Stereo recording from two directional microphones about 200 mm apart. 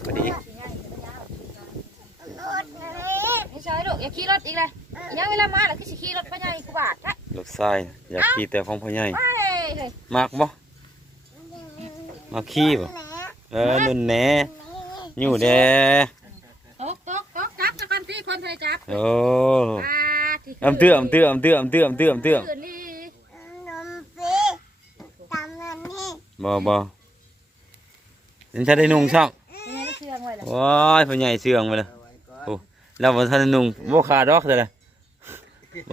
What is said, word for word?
พอดีไม่ใช่ลูกอย่าขี่รถอีกเลยยังเวลามาแล้วคือสิขี่รถพ่อใหญ่กูบาดแท้ลูกชายอยากขี่แต่ของพ่อใหญ่มากบ่มาขี่บ่เออนุ่นแหน่อยู่เด้ตกตกตกจับตะกันพี่คนไทยจับโอ้อำเตื้ออำเตื้ออำเตื้ออำเตื้ออำเตื้ออำเตื้อบ่บ่ยังใช้ได้นุ่งช่างว้ายพ่อใหญ่เชื่องไปเลยโอ้แล้ววันท่านนุ่งโมขาดอกเลย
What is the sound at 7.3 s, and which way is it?
Speech, centre (ahead or behind).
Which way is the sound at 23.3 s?
Centre (ahead or behind).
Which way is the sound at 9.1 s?
15° right (ahead or behind).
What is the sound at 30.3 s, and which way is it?
Speech, centre (ahead or behind).